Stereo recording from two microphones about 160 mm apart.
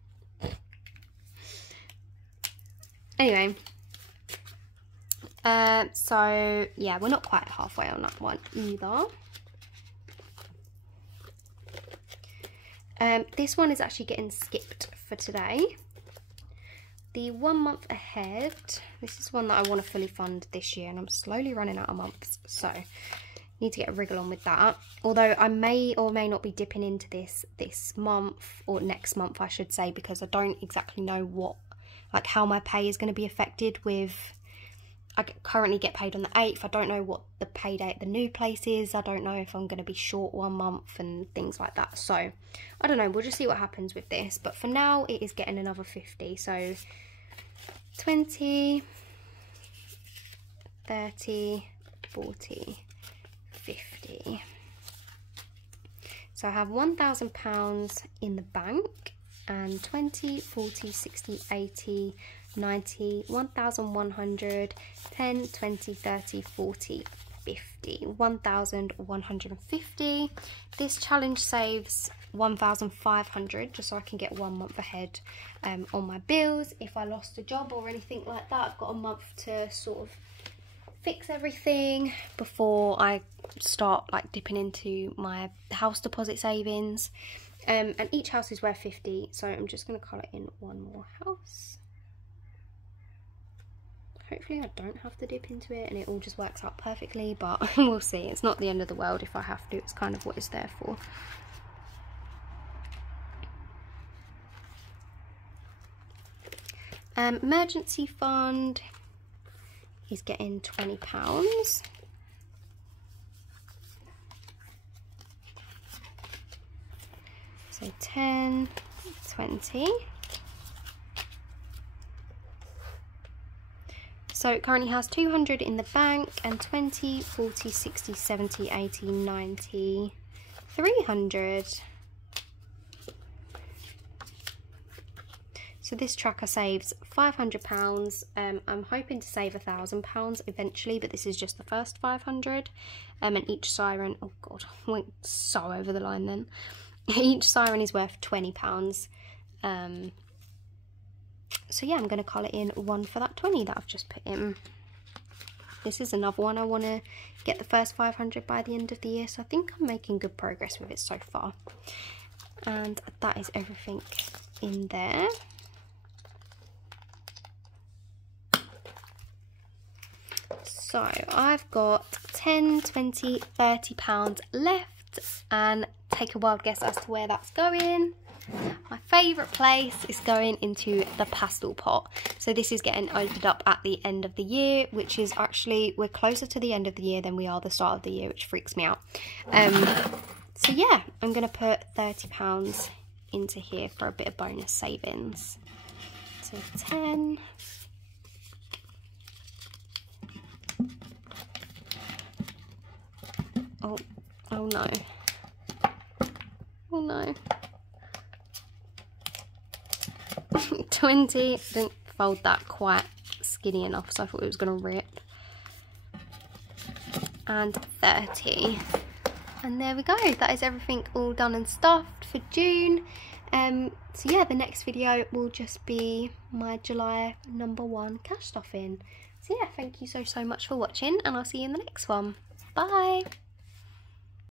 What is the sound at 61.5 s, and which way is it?
Speech, 65° right (ahead or behind).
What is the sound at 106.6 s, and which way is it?
Speech, 20° right (ahead or behind).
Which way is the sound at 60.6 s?
40° right (ahead or behind).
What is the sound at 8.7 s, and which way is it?
Speech, 50° right (ahead or behind).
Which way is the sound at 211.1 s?
30° right (ahead or behind).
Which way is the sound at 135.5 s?
55° right (ahead or behind).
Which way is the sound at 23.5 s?
60° right (ahead or behind).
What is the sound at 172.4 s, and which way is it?
Speech, 50° right (ahead or behind).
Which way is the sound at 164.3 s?
35° right (ahead or behind).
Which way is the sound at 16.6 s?
90° right.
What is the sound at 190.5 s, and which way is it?
Speech, 45° right (ahead or behind).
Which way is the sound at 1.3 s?
90° right.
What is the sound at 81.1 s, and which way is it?
Speech, 80° right.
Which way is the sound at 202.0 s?
30° right (ahead or behind).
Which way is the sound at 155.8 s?
35° right (ahead or behind).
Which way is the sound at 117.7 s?
50° right (ahead or behind).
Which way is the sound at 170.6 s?
55° right (ahead or behind).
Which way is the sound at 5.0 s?
30° right (ahead or behind).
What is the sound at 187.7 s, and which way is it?
Speech, 45° right (ahead or behind).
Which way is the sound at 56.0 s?
55° right (ahead or behind).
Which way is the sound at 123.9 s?
45° right (ahead or behind).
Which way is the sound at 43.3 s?
75° right (ahead or behind).